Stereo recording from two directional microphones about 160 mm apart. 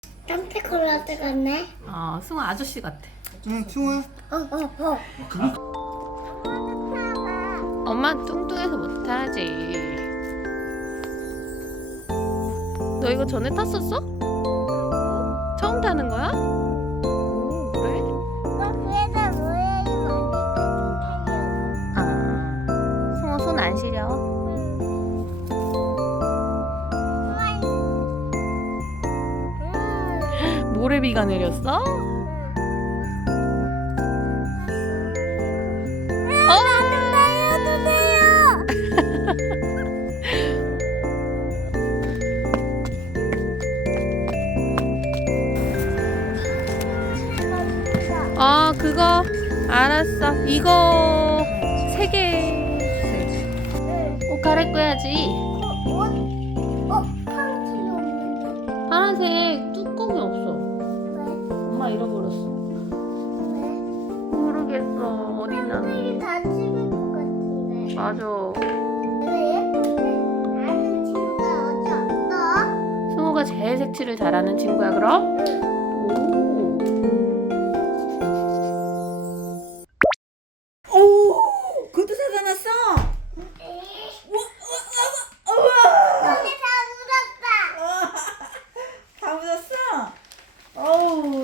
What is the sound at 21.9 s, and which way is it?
Jingle bell, 20° right (ahead or behind).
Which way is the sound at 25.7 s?
Centre (ahead or behind).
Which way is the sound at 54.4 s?
10° right (ahead or behind).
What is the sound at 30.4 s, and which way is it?
Music, 5° right (ahead or behind).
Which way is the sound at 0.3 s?
40° left (ahead or behind).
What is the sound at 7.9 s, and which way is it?
Speech, centre (ahead or behind).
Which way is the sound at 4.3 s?
10° right (ahead or behind).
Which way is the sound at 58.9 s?
30° right (ahead or behind).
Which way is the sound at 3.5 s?
45° right (ahead or behind).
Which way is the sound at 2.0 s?
10° right (ahead or behind).